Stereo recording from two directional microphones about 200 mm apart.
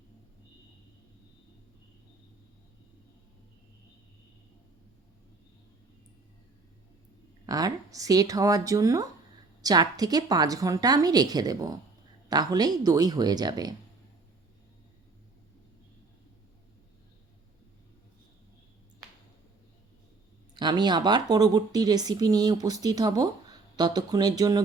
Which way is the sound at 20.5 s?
20° right (ahead or behind).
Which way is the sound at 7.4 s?
20° right (ahead or behind).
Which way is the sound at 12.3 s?
20° right (ahead or behind).